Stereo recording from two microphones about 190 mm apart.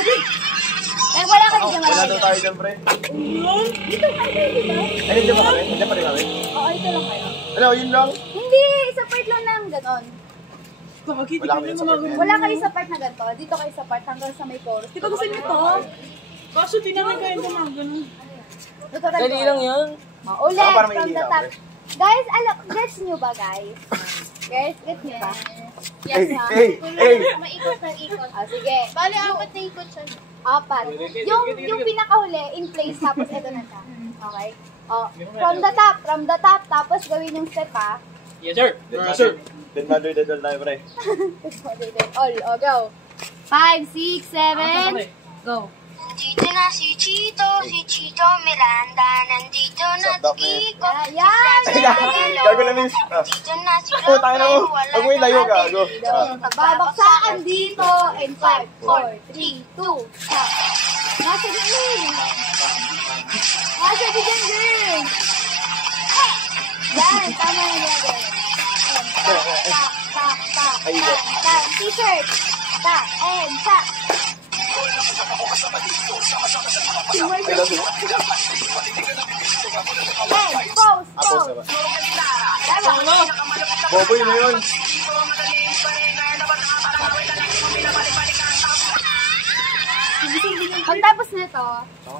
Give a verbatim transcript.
Eh, wala ka dito marami. Wala daw tayo dyan, pre. Dito kayo, dito. Ay, dito ba kami? Hindi pa rin kami? Oo, ito lang kayo. Ano, yun lang? Hindi, isa part lang lang, gano'n. Wala kayo sa part na ganito. Dito kayo sa part hanggang sa may chorus. Di ba gusto niyo to? Kaso tinanay kayo ito mga gano'n. Dali lang yun. Ulit, from the top. Guys, alam, gets nyo ba guys? Guys, gets nyo ba? Yes ha? Maikot na ikot. Ah, sige. Bale, apat na ikot siya. Apat. Yung, yung pinakahuli, in place, tapos ito na siya. Okay? Oh, from the top, from the top, tapos gawin yung step ha. Yes sir. Yes sir. Then mother dead all live, right? All, oh, go. Five, six, seven, go. Nandito na si Chito, si Chito Miranda. Nandito na si Kiko, si Francisco. Gago na miss. Nandito na si Rafael, wala na gago. Babaksakan dito. In five, four, three, two, one. Nasa din. Nasa din din. Yan, tama na yan. Tak, tak, tak, tak, tak, tak, t-shirt. Tak, and tak. Hey, pose, pose. Boboy na yun. Pag tapos nito,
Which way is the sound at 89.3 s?
25° right (ahead or behind).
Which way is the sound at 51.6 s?
5° right (ahead or behind).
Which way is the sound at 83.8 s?
25° right (ahead or behind).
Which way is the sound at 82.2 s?
25° right (ahead or behind).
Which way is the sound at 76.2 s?
25° right (ahead or behind).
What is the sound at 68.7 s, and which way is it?
Music, 25° right (ahead or behind).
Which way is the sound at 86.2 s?
25° right (ahead or behind).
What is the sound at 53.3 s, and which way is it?
Speech, 25° right (ahead or behind).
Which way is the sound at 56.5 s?
25° right (ahead or behind).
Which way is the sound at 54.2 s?
5° right (ahead or behind).